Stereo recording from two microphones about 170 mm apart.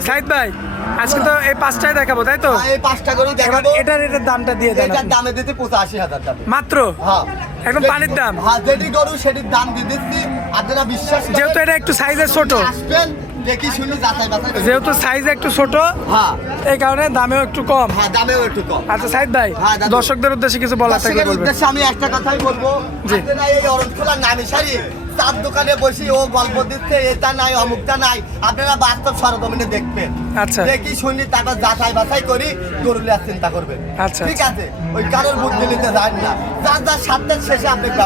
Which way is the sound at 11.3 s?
10° right (ahead or behind).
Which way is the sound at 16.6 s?
10° right (ahead or behind).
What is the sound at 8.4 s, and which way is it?
Speech, 30° right (ahead or behind).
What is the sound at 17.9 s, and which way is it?
Speech, 90° right.